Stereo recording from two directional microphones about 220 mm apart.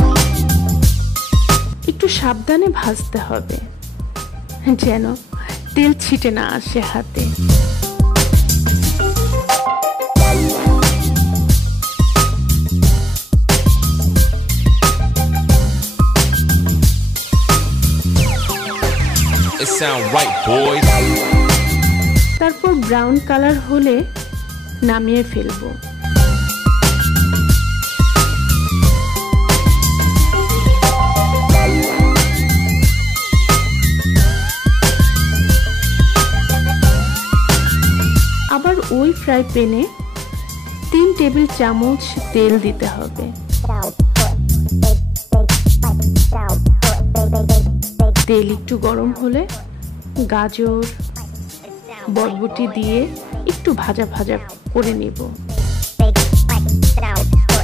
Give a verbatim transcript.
একটু সাবধানে ভাজতে হবে যেন তেল ছিটে না আসে হাতে। তারপর ব্রাউন কালার হলে নামিয়ে ফেলবো। আবার ওই ফ্রাই প্যানে তিন টেবিল চামচ তেল দিতে হবে। তেল একটু গরম হলে গাজর বরবটি দিয়ে একটু ভাজা ভাজা করে নেব।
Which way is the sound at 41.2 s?
55° left (ahead or behind).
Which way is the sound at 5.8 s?
55° left (ahead or behind).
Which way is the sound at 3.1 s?
50° left (ahead or behind).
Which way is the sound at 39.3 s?
50° left (ahead or behind).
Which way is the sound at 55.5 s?
Centre (ahead or behind).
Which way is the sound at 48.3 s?
50° left (ahead or behind).